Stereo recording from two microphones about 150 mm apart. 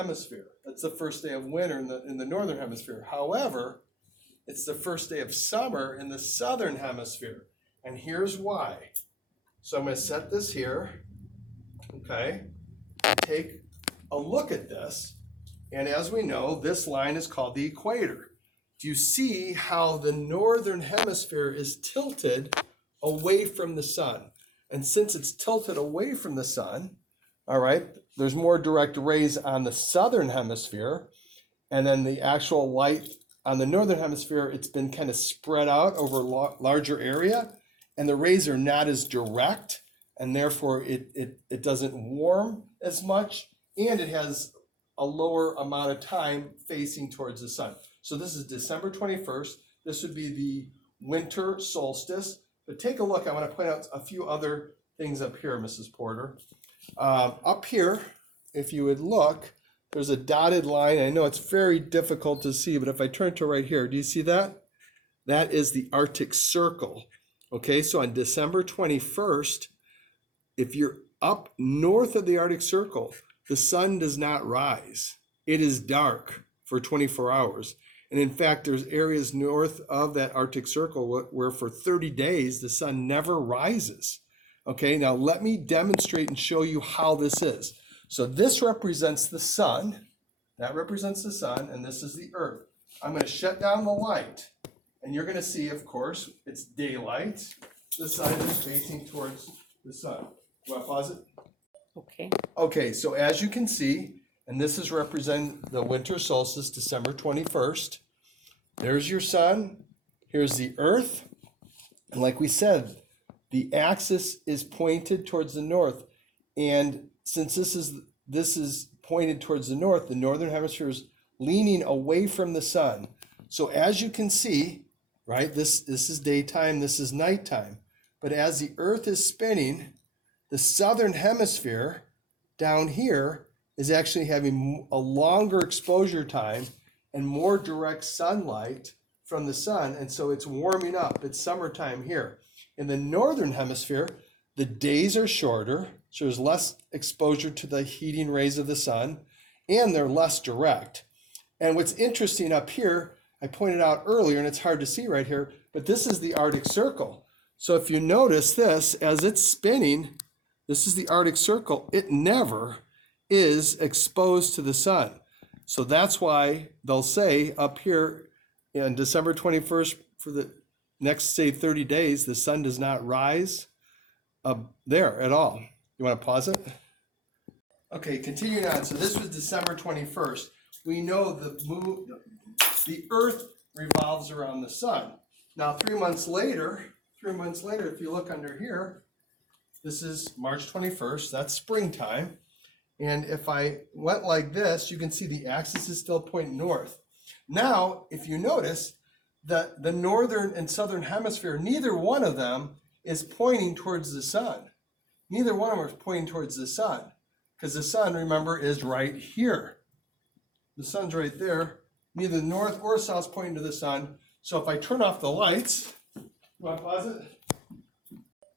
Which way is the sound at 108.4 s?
60° right (ahead or behind).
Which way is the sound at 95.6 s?
15° right (ahead or behind).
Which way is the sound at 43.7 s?
30° right (ahead or behind).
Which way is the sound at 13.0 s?
Centre (ahead or behind).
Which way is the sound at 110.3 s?
55° right (ahead or behind).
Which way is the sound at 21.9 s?
40° right (ahead or behind).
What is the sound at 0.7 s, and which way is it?
Speech, 20° right (ahead or behind).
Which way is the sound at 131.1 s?
85° right.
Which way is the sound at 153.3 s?
60° right (ahead or behind).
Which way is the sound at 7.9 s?
10° right (ahead or behind).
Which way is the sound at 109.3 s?
75° right (ahead or behind).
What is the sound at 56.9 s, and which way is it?
Speech, 50° right (ahead or behind).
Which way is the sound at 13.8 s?
20° right (ahead or behind).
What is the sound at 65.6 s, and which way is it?
Speech, 50° right (ahead or behind).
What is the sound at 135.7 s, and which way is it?
Speech, 60° right (ahead or behind).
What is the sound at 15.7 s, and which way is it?
Speech, 15° right (ahead or behind).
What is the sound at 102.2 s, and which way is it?
Speech, 15° right (ahead or behind).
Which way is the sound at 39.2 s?
50° right (ahead or behind).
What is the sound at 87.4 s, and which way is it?
Speech, 40° right (ahead or behind).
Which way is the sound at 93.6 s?
10° right (ahead or behind).